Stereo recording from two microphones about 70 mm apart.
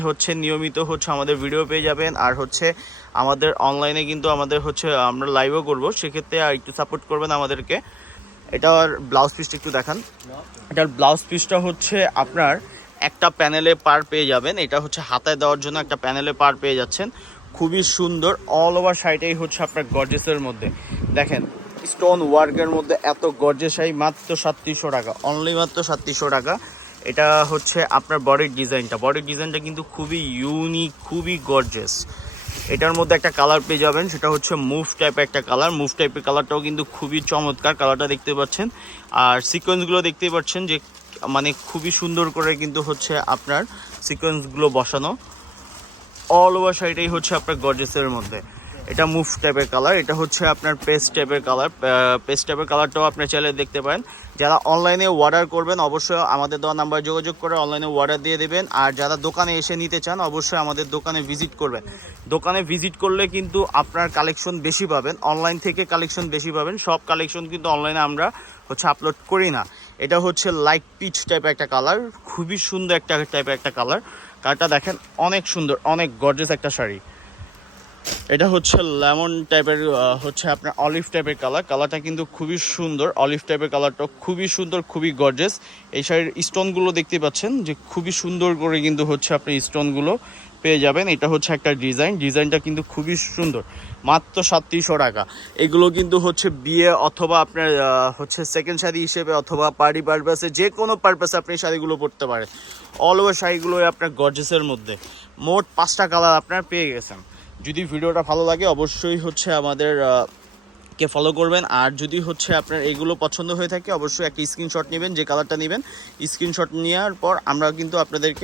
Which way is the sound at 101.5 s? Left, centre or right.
Right.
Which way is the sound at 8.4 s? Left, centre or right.
Right.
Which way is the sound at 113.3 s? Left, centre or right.
Right.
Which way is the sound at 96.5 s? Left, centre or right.
Right.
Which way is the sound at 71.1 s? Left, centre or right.
Right.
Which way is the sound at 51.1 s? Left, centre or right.
Right.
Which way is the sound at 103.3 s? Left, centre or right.
Right.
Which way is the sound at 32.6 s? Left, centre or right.
Right.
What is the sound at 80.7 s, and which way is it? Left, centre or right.
Speech, right.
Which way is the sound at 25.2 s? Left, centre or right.
Right.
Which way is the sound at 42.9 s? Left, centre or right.
Right.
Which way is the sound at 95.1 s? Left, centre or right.
Right.